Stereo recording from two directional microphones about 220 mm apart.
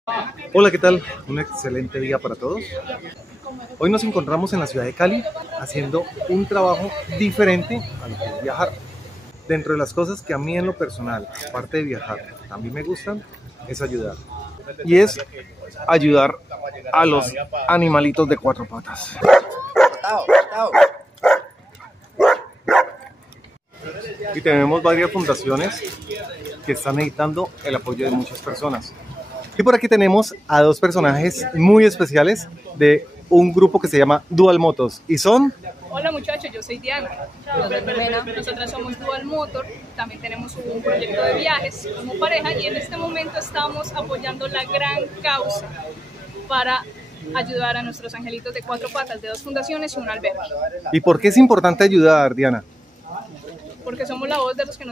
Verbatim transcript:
Hola, ¿qué tal? Un excelente día para todos. Hoy nos encontramos en la ciudad de Cali haciendo un trabajo diferente a lo que es viajar. Dentro de las cosas que a mí en lo personal, aparte de viajar, también me gustan, es ayudar. Y es ayudar a los animalitos de cuatro patas. Y tenemos varias fundaciones que están necesitando el apoyo de muchas personas. Y por aquí tenemos a dos personajes muy especiales de un grupo que se llama Dual Motos. Y son... Hola muchachos, yo soy Diana. Chao, nosotras somos Dual Motor. También tenemos un proyecto de viajes como pareja y en este momento estamos apoyando la gran causa para ayudar a nuestros angelitos de cuatro patas de dos fundaciones y un albergue. ¿Y por qué es importante ayudar, Diana? Porque somos la voz de los que no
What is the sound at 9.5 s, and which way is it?
A man's voice, centre (ahead or behind).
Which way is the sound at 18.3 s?
5° left (ahead or behind).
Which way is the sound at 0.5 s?
5° left (ahead or behind).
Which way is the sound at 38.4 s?
5° right (ahead or behind).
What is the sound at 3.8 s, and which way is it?
Speech, 5° left (ahead or behind).